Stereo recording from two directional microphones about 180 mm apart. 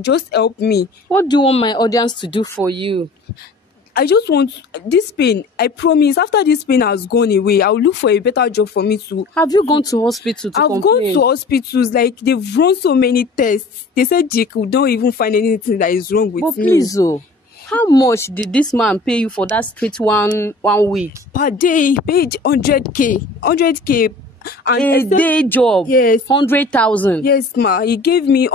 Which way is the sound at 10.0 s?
Centre (ahead or behind).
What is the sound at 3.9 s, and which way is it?
A woman's voice, 65° left (ahead or behind).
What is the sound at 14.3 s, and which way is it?
Speech, 60° left (ahead or behind).